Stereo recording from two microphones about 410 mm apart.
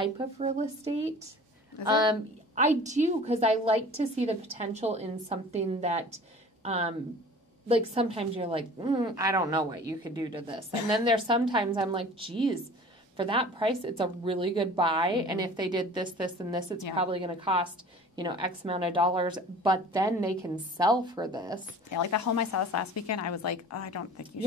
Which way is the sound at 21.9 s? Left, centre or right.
Left.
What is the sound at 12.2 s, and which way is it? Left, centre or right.
Speech, centre.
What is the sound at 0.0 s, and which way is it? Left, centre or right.
A woman's voice, centre.